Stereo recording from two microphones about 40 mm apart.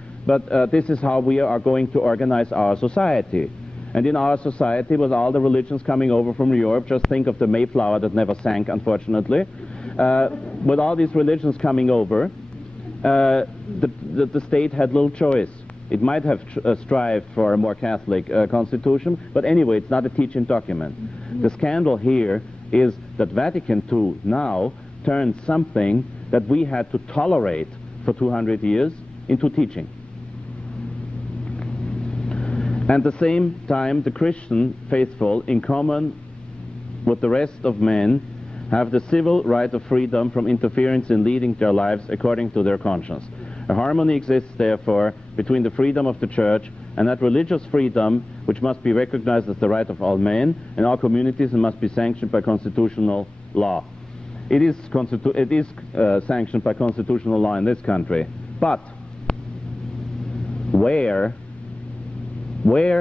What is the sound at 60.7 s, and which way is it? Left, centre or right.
Speech, left.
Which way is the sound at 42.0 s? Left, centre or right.
Centre.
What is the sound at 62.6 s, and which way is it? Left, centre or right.
Speech, centre.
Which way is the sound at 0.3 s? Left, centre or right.
Left.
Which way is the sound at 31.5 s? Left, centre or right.
Left.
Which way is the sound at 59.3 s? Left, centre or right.
Left.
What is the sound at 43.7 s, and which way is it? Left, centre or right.
Speech, centre.